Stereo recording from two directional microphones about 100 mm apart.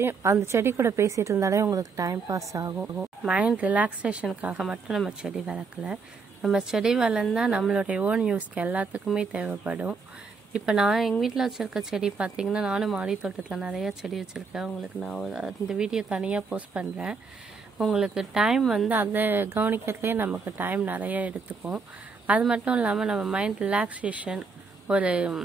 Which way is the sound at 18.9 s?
20° right (ahead or behind).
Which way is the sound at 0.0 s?
25° right (ahead or behind).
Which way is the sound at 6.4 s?
5° right (ahead or behind).